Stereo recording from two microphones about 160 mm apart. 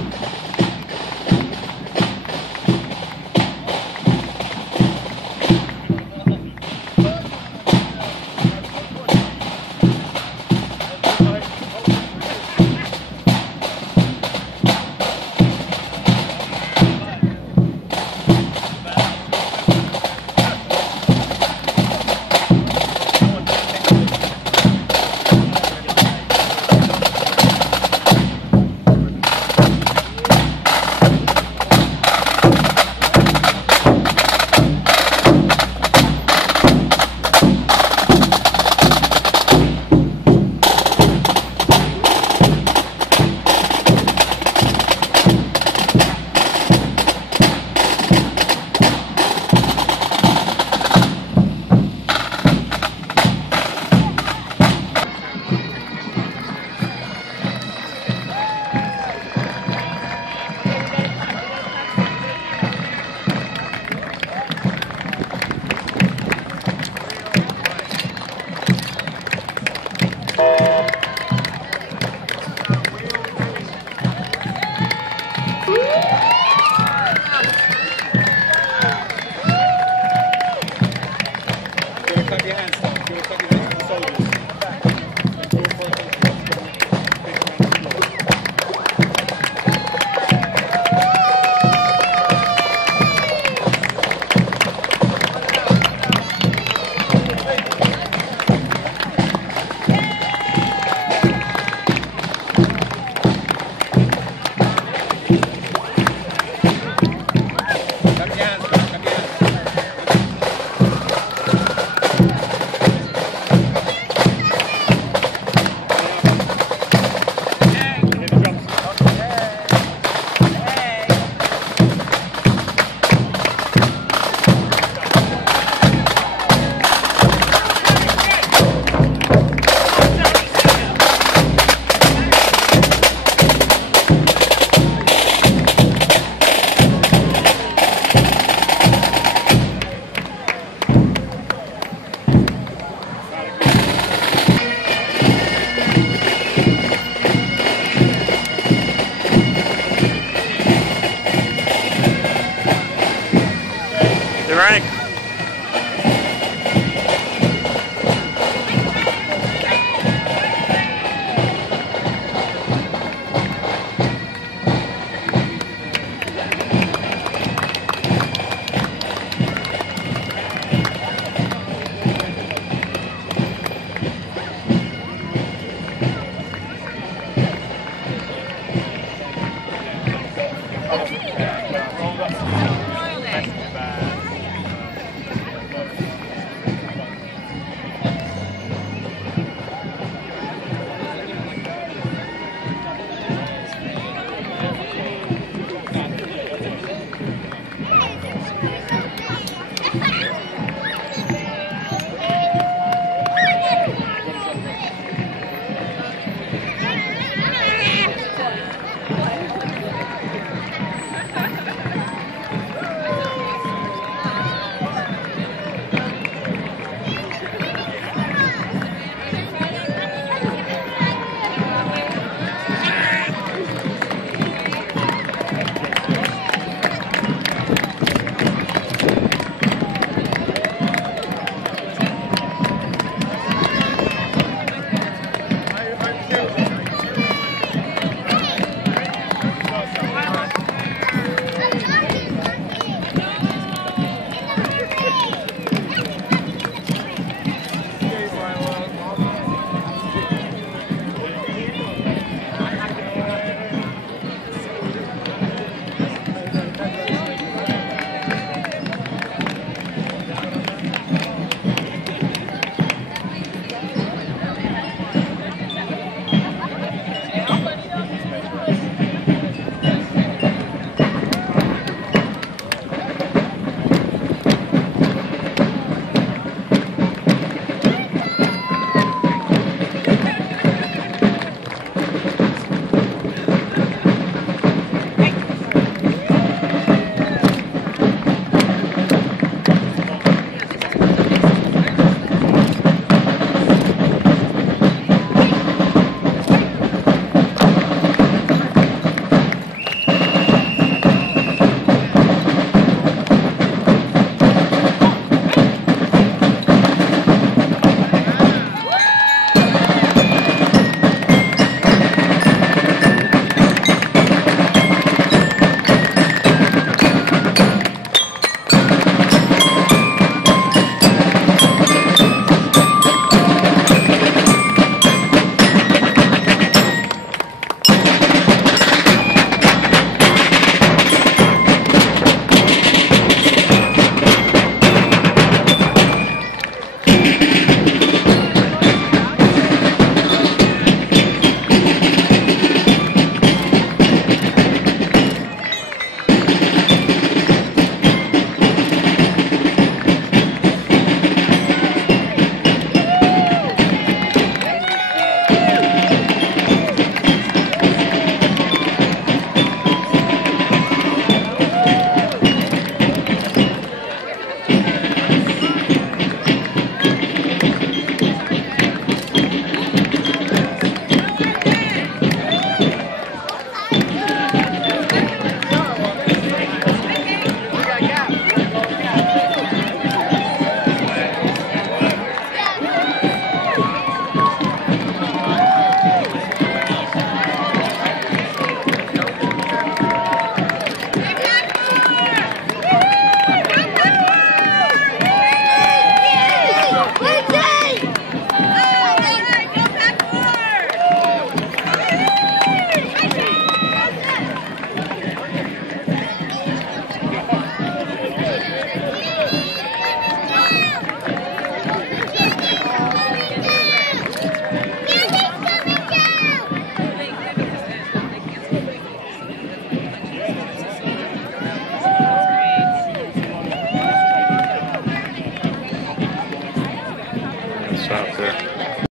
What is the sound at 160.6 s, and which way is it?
Music, 55° left (ahead or behind).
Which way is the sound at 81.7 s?
55° right (ahead or behind).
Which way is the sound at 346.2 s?
55° left (ahead or behind).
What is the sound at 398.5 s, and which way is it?
Run, 55° right (ahead or behind).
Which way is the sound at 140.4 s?
60° right (ahead or behind).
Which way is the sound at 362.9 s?
55° left (ahead or behind).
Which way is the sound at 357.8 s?
55° left (ahead or behind).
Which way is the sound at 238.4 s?
60° right (ahead or behind).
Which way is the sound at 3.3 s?
40° left (ahead or behind).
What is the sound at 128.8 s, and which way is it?
Music, 55° right (ahead or behind).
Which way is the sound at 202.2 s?
55° right (ahead or behind).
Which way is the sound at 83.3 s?
55° right (ahead or behind).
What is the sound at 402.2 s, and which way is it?
Run, 55° right (ahead or behind).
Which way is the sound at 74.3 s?
60° right (ahead or behind).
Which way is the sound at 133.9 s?
35° left (ahead or behind).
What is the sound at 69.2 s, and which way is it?
Run, 60° right (ahead or behind).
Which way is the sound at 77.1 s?
60° right (ahead or behind).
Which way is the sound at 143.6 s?
65° left (ahead or behind).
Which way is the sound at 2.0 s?
60° left (ahead or behind).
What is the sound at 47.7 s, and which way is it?
Music, 55° right (ahead or behind).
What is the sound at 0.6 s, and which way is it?
Clip-clop, 55° left (ahead or behind).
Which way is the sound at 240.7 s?
65° right (ahead or behind).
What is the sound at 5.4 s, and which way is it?
Music, 45° left (ahead or behind).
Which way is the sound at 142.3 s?
55° left (ahead or behind).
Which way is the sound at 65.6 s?
60° right (ahead or behind).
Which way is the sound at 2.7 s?
50° left (ahead or behind).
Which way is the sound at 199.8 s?
60° right (ahead or behind).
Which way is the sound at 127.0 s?
15° right (ahead or behind).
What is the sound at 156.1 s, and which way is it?
Bagpipes, 60° left (ahead or behind).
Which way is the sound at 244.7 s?
45° right (ahead or behind).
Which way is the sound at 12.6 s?
40° left (ahead or behind).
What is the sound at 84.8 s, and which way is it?
Music, 55° right (ahead or behind).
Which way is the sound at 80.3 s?
55° right (ahead or behind).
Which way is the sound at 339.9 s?
30° left (ahead or behind).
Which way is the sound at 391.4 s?
55° right (ahead or behind).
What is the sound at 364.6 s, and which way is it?
Music, 55° left (ahead or behind).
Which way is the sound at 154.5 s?
10° right (ahead or behind).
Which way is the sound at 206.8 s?
50° right (ahead or behind).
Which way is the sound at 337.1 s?
60° left (ahead or behind).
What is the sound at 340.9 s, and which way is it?
Music, 55° left (ahead or behind).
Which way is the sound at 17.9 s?
35° left (ahead or behind).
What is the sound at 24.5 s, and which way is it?
Music, 35° left (ahead or behind).